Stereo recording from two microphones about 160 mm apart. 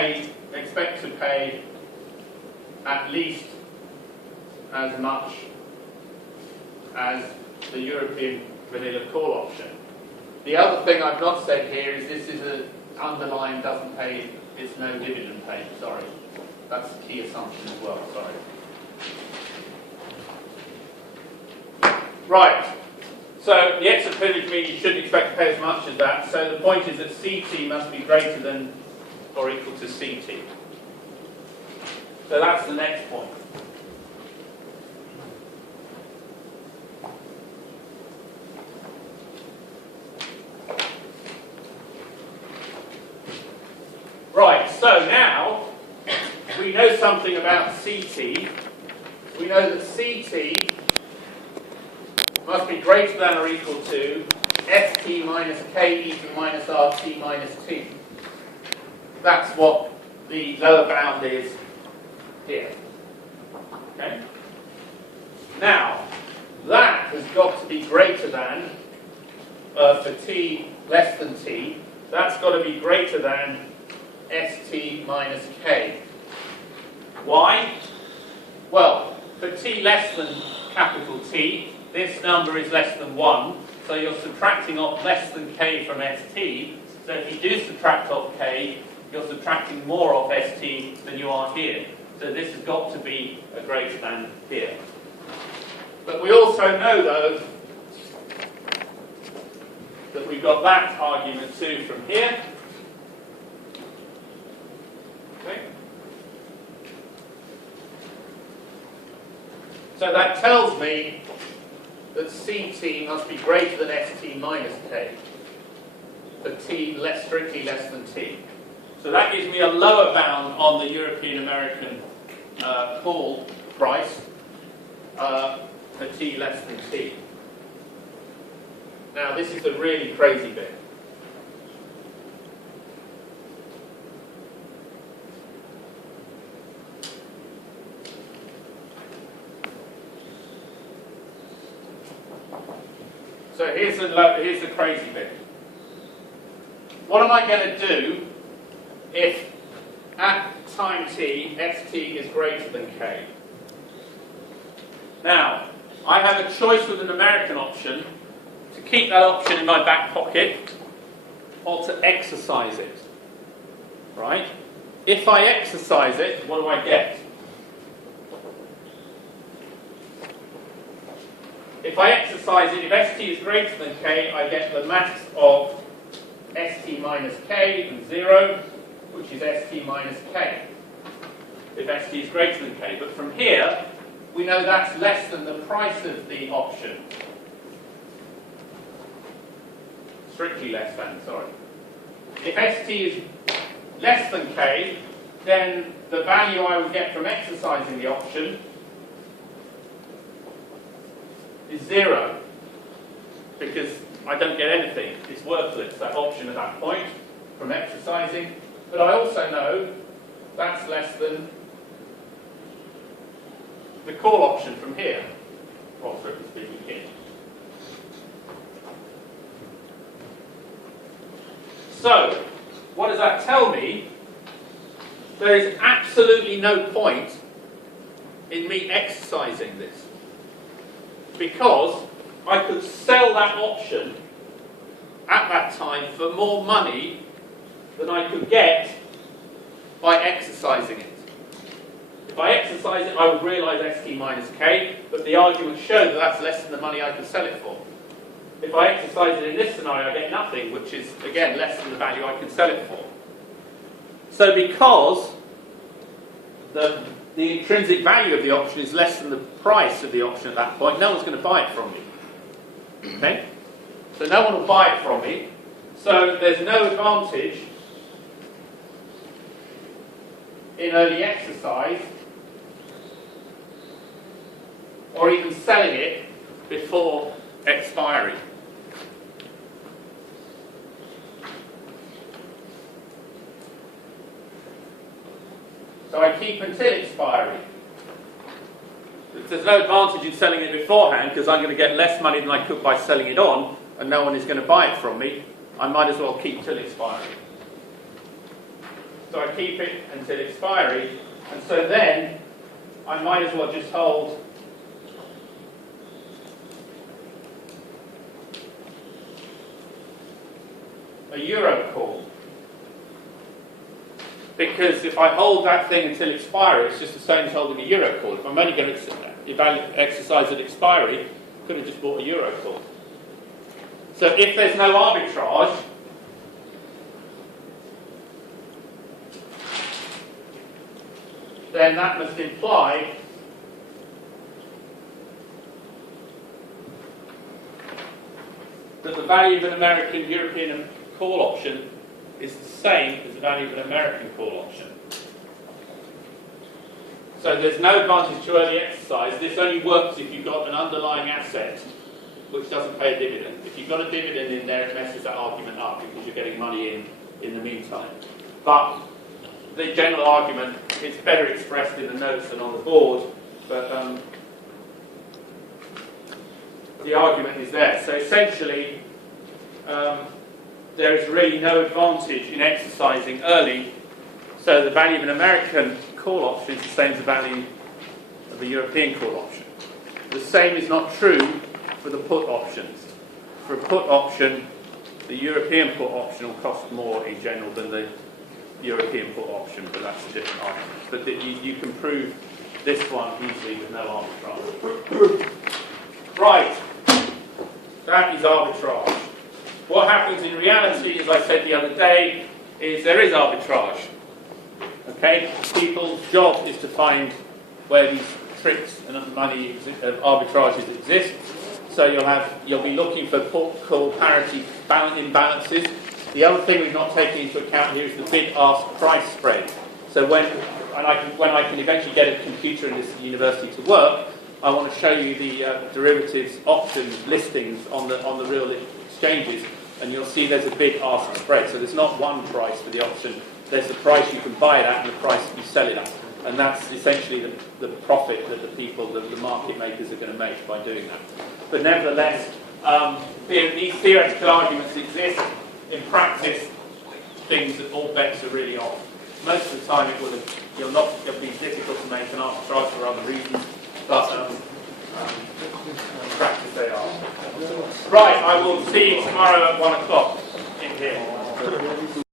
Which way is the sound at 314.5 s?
10° right (ahead or behind).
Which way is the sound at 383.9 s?
15° right (ahead or behind).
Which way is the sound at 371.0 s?
20° left (ahead or behind).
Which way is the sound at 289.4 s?
10° right (ahead or behind).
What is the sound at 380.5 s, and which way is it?
A man's voice, 15° right (ahead or behind).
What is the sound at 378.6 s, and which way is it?
A man's voice, 15° right (ahead or behind).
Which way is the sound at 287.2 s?
5° left (ahead or behind).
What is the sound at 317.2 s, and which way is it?
A man's voice, 40° right (ahead or behind).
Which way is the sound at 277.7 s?
5° right (ahead or behind).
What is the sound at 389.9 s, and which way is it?
A man's voice, 15° right (ahead or behind).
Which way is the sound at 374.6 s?
10° right (ahead or behind).